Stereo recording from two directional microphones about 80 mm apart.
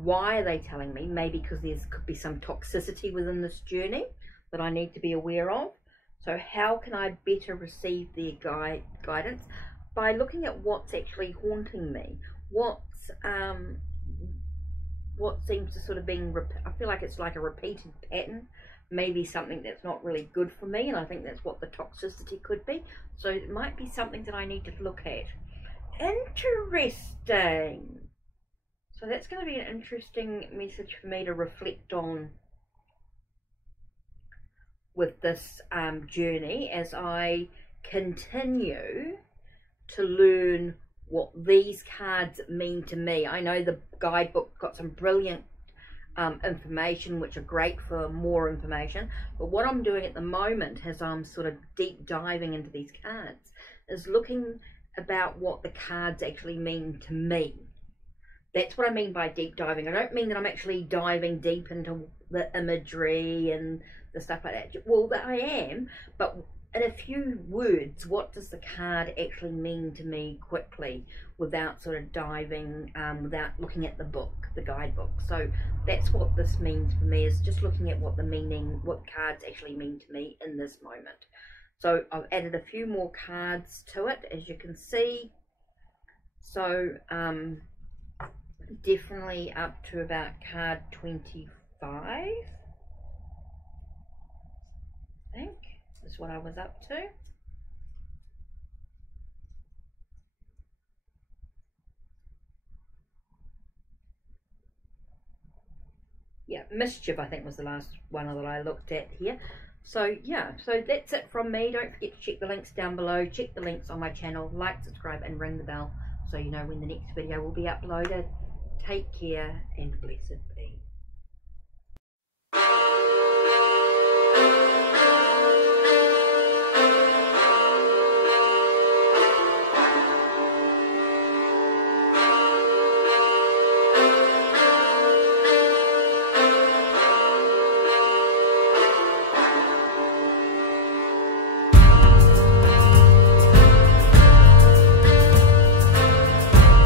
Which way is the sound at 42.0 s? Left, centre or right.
Left.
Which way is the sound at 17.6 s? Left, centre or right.
Left.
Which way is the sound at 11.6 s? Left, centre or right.
Left.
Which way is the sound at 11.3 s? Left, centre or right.
Left.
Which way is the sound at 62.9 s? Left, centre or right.
Left.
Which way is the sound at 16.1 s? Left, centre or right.
Left.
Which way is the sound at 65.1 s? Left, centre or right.
Left.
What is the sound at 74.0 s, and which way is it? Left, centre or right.
Speech, left.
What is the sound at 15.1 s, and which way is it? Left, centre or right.
A woman's voice, left.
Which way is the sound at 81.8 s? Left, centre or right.
Left.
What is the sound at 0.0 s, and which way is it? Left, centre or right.
Speech, left.